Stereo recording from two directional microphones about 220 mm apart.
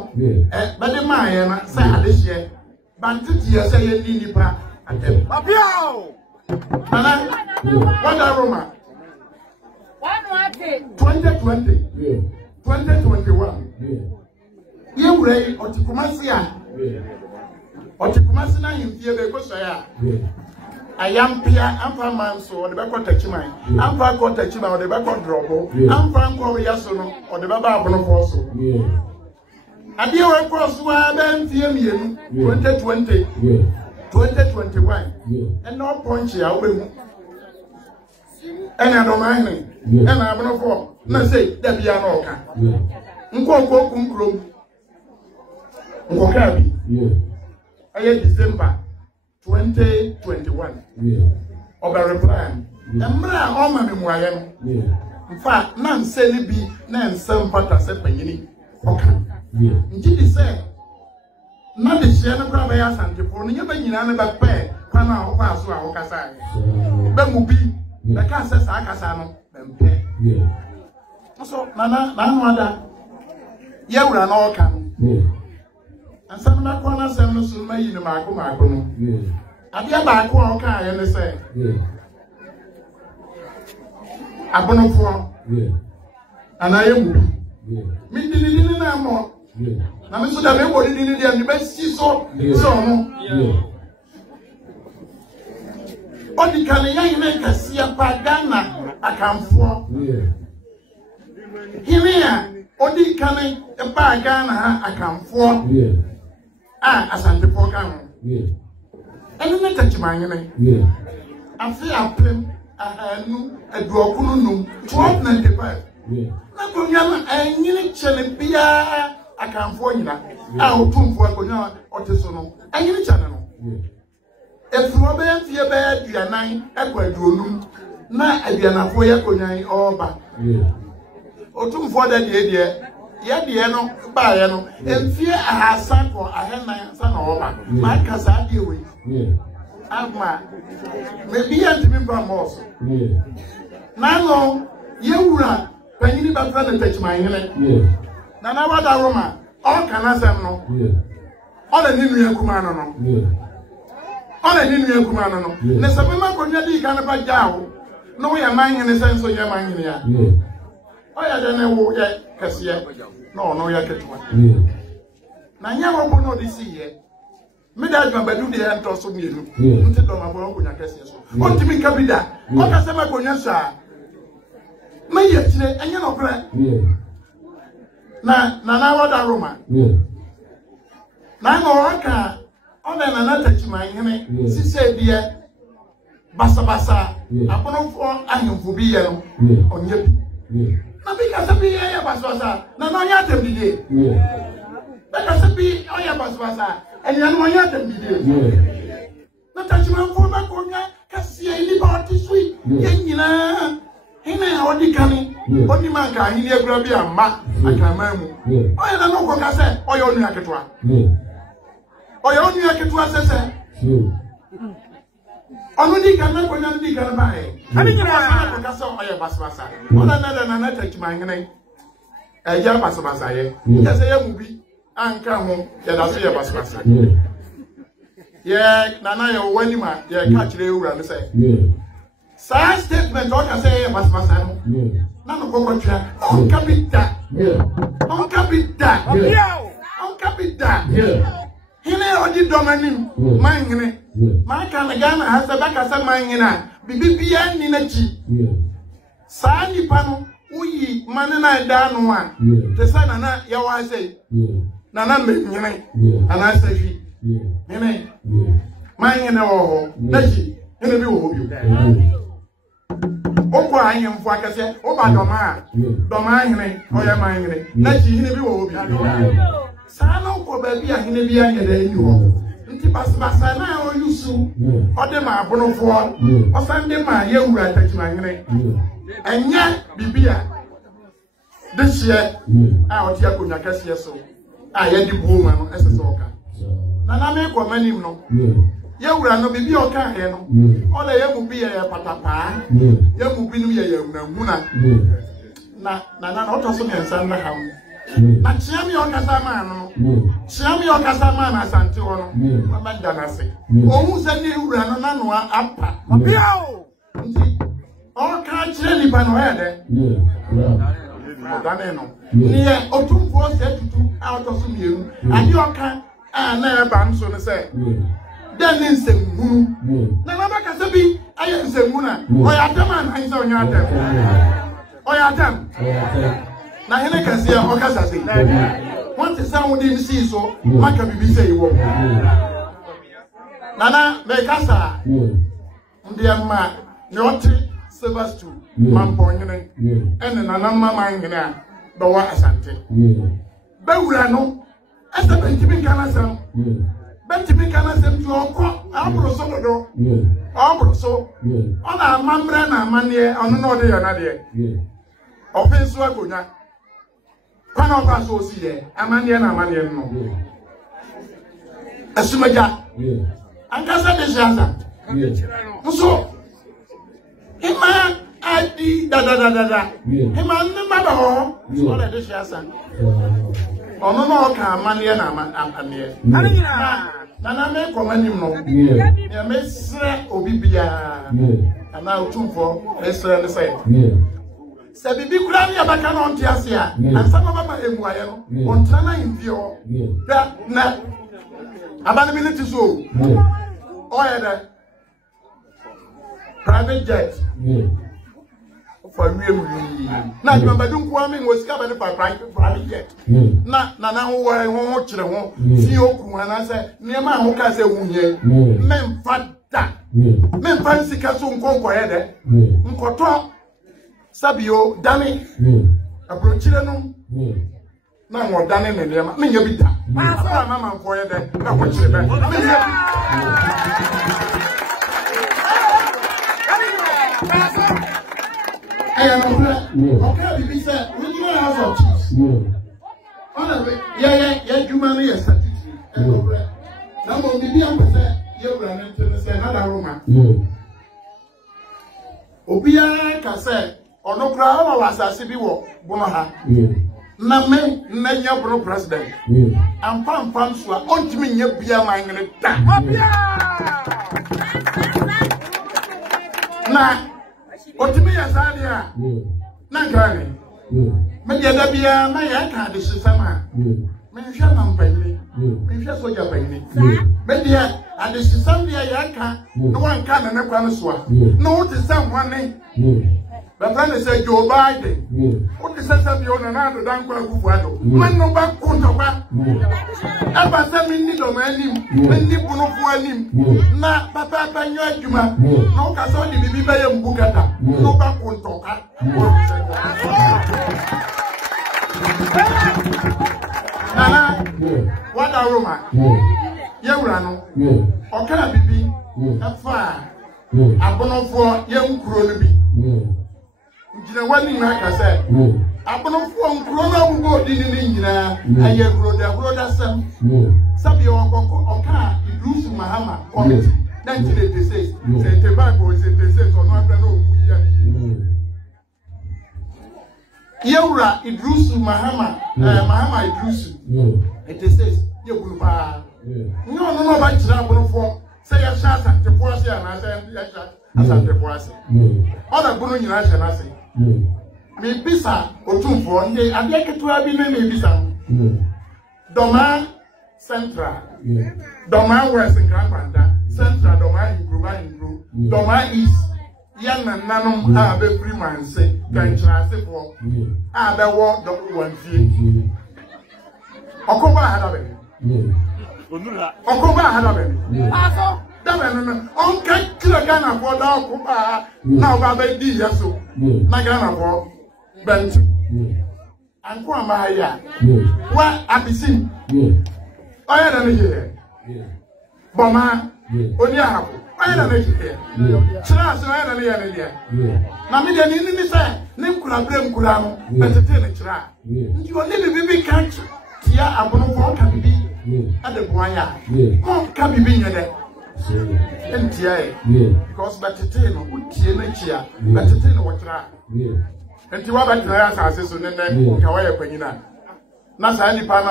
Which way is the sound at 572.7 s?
Centre (ahead or behind).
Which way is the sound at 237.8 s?
10° left (ahead or behind).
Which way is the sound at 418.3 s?
Centre (ahead or behind).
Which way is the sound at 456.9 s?
Centre (ahead or behind).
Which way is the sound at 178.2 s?
Centre (ahead or behind).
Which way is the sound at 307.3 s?
Centre (ahead or behind).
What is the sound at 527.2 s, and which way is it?
A man's voice, centre (ahead or behind).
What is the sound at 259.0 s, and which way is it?
Speech, centre (ahead or behind).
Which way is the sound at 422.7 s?
10° left (ahead or behind).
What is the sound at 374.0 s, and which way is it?
A man's voice, centre (ahead or behind).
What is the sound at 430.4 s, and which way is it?
Music, 40° left (ahead or behind).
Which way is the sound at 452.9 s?
10° left (ahead or behind).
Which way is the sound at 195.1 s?
Centre (ahead or behind).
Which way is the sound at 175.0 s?
Centre (ahead or behind).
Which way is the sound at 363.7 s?
Centre (ahead or behind).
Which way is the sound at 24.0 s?
5° left (ahead or behind).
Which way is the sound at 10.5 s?
5° left (ahead or behind).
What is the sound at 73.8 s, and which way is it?
A man's voice, centre (ahead or behind).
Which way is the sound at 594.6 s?
5° left (ahead or behind).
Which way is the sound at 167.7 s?
Centre (ahead or behind).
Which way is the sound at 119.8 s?
5° left (ahead or behind).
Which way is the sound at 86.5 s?
5° right (ahead or behind).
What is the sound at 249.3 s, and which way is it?
Speech, centre (ahead or behind).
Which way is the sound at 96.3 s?
Centre (ahead or behind).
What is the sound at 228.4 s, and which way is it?
Speech, centre (ahead or behind).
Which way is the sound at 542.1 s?
5° left (ahead or behind).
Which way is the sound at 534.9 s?
5° left (ahead or behind).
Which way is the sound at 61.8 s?
Centre (ahead or behind).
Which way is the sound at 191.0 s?
Centre (ahead or behind).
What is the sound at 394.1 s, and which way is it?
Speech, 5° left (ahead or behind).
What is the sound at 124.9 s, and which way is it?
Speech, centre (ahead or behind).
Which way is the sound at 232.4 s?
Centre (ahead or behind).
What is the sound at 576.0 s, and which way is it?
A man's voice, centre (ahead or behind).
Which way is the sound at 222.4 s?
Centre (ahead or behind).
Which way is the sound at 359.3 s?
Centre (ahead or behind).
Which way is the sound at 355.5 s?
Centre (ahead or behind).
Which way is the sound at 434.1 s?
5° left (ahead or behind).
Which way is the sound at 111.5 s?
Centre (ahead or behind).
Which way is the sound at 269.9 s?
Centre (ahead or behind).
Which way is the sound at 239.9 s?
Centre (ahead or behind).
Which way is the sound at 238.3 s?
Centre (ahead or behind).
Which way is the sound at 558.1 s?
20° left (ahead or behind).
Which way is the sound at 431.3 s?
30° left (ahead or behind).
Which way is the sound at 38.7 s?
Centre (ahead or behind).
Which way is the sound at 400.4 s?
5° left (ahead or behind).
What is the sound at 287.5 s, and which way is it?
A man's voice, centre (ahead or behind).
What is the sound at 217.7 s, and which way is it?
Speech, 15° left (ahead or behind).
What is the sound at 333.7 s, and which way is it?
A man's voice, centre (ahead or behind).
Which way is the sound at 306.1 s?
15° left (ahead or behind).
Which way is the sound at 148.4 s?
Centre (ahead or behind).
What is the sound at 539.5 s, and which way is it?
A man's voice, 5° left (ahead or behind).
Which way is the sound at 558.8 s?
5° left (ahead or behind).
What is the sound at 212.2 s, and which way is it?
Speech, centre (ahead or behind).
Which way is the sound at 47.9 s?
5° right (ahead or behind).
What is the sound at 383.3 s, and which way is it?
Speech, centre (ahead or behind).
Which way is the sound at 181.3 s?
Centre (ahead or behind).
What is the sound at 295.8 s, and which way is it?
A man's voice, centre (ahead or behind).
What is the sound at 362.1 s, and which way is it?
A man's voice, centre (ahead or behind).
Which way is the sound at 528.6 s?
Centre (ahead or behind).